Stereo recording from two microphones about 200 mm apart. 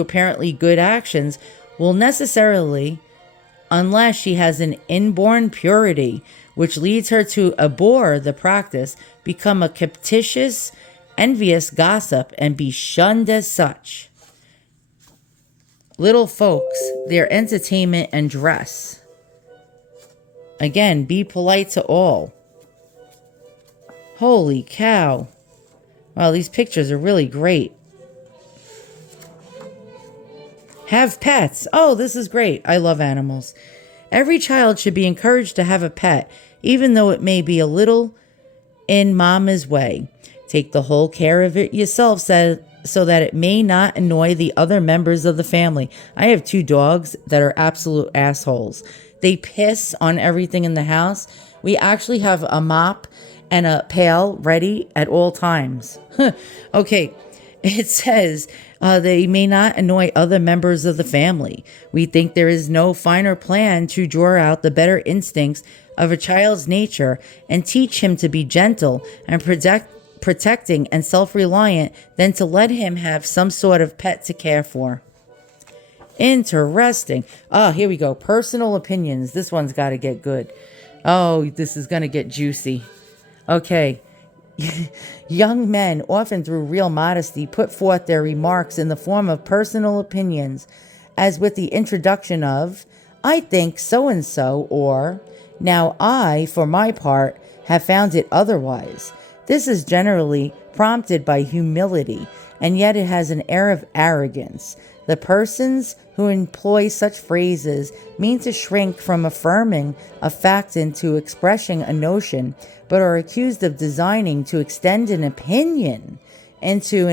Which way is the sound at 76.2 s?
35° left (ahead or behind).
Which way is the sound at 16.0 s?
50° left (ahead or behind).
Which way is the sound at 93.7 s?
15° left (ahead or behind).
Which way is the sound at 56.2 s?
30° left (ahead or behind).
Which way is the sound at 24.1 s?
45° left (ahead or behind).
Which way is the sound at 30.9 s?
45° left (ahead or behind).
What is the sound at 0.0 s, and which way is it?
Speech, 40° left (ahead or behind).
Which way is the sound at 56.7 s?
45° left (ahead or behind).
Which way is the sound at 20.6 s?
40° left (ahead or behind).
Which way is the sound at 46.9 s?
35° left (ahead or behind).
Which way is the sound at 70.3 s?
45° left (ahead or behind).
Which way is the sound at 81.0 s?
5° right (ahead or behind).